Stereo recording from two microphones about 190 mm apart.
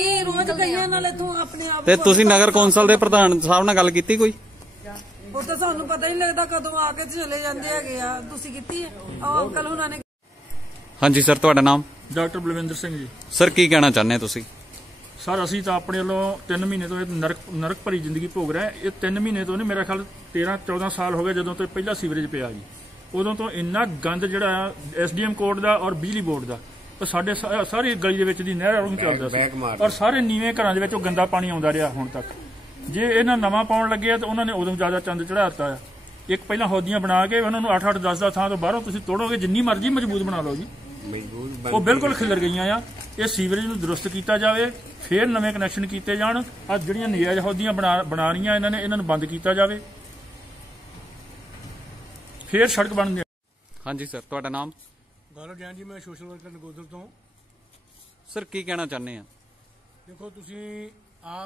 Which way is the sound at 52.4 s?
5° right (ahead or behind).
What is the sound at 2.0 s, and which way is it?
A man's voice, 5° right (ahead or behind).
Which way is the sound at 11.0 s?
5° right (ahead or behind).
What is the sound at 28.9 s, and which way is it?
A man's voice, 25° right (ahead or behind).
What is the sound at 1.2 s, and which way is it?
A man's voice, 15° right (ahead or behind).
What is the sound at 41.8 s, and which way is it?
Speech, centre (ahead or behind).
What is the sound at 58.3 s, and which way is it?
Speech, 5° right (ahead or behind).